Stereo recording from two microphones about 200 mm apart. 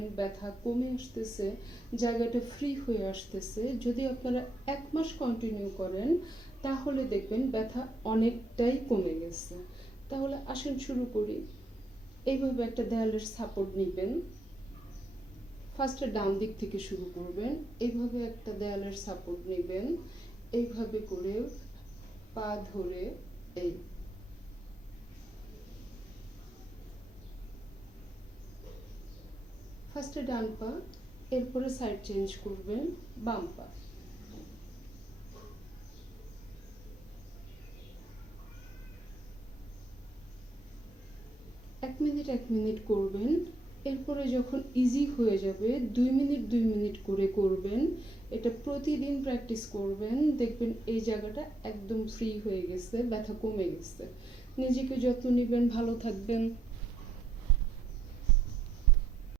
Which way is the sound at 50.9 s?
20° left (ahead or behind).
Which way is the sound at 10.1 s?
25° left (ahead or behind).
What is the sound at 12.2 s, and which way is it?
A woman's voice, 20° left (ahead or behind).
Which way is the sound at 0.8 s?
20° left (ahead or behind).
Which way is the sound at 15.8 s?
25° left (ahead or behind).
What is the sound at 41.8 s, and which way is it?
A woman's voice, 25° left (ahead or behind).